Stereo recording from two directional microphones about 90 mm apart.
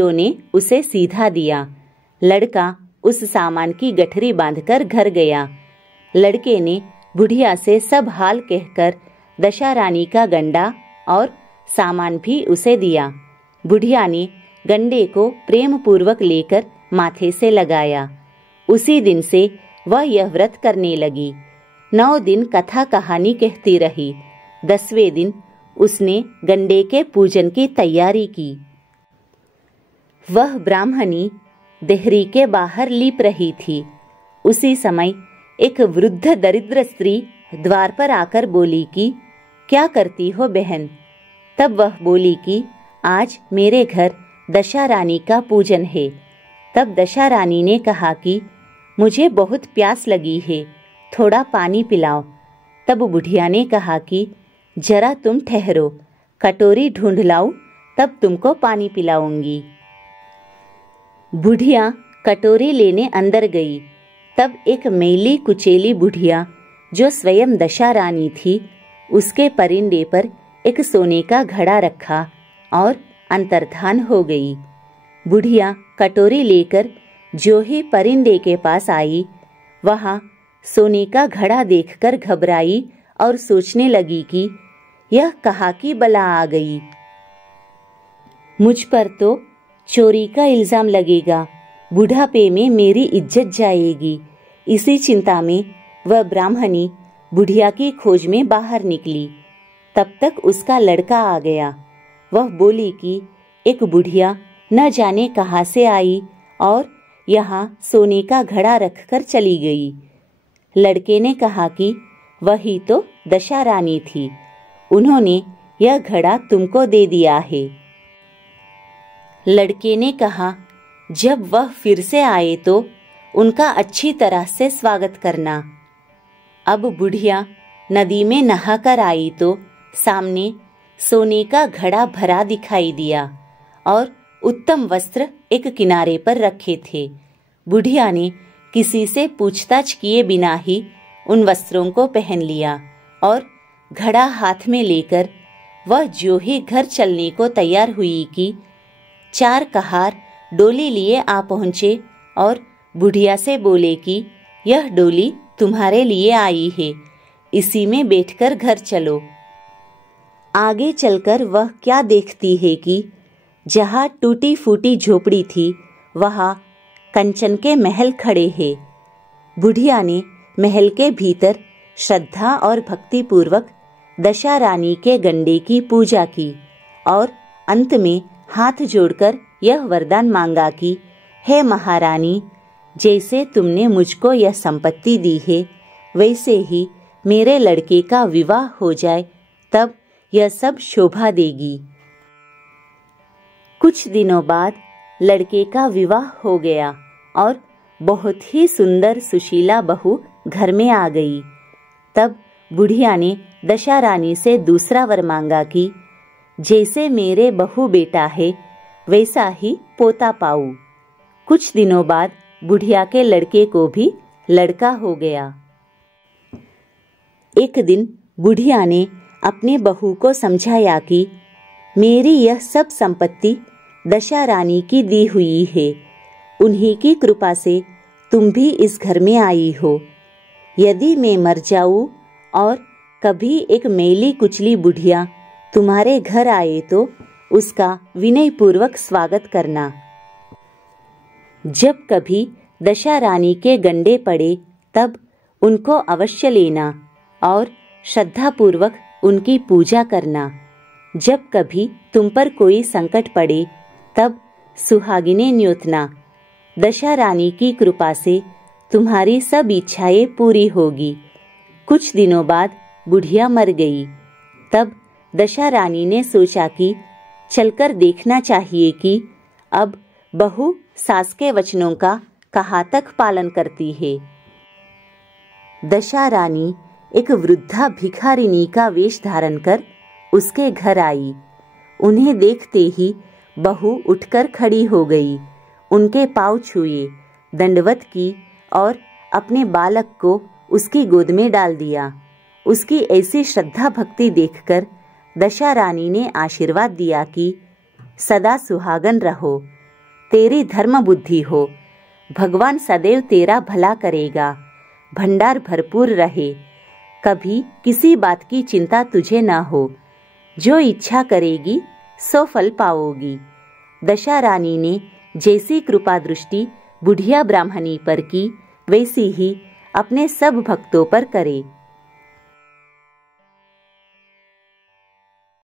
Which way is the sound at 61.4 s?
25° right (ahead or behind).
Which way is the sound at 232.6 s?
20° right (ahead or behind).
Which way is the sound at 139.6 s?
10° right (ahead or behind).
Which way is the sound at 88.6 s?
20° right (ahead or behind).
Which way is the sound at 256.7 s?
20° right (ahead or behind).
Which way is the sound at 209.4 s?
20° right (ahead or behind).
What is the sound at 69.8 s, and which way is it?
A woman's voice, 25° right (ahead or behind).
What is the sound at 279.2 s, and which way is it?
Speech, 30° right (ahead or behind).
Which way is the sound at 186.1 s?
35° right (ahead or behind).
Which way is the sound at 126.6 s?
15° right (ahead or behind).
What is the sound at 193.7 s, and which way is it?
Speech, 20° right (ahead or behind).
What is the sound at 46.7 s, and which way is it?
Speech, 20° right (ahead or behind).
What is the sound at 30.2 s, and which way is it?
Speech, 15° right (ahead or behind).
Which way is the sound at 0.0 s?
15° right (ahead or behind).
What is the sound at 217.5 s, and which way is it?
A woman's voice, 20° right (ahead or behind).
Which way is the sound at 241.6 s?
20° right (ahead or behind).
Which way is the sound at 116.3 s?
20° right (ahead or behind).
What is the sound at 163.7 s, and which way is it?
Speech, 25° right (ahead or behind).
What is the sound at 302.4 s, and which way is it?
A woman's voice, 15° right (ahead or behind).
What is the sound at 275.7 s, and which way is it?
Speech, 30° right (ahead or behind).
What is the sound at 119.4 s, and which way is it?
Speech, 15° right (ahead or behind).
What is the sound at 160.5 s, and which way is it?
A woman's voice, 30° right (ahead or behind).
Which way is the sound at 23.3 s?
20° right (ahead or behind).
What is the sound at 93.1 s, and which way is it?
Speech, 20° right (ahead or behind).